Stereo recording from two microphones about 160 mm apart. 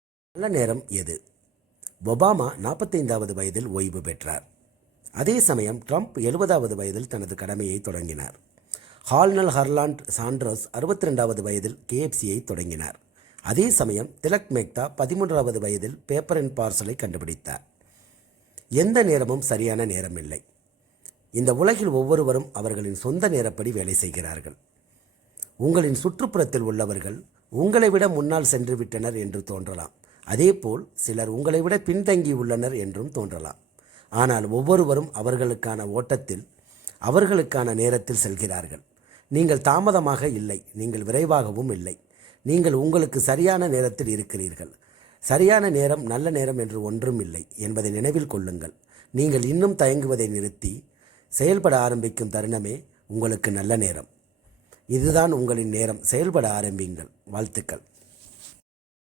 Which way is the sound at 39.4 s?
35° right (ahead or behind).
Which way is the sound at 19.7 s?
40° right (ahead or behind).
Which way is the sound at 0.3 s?
35° right (ahead or behind).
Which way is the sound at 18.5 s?
30° right (ahead or behind).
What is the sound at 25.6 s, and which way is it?
A man's voice, 30° right (ahead or behind).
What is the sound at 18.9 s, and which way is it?
Speech, 35° right (ahead or behind).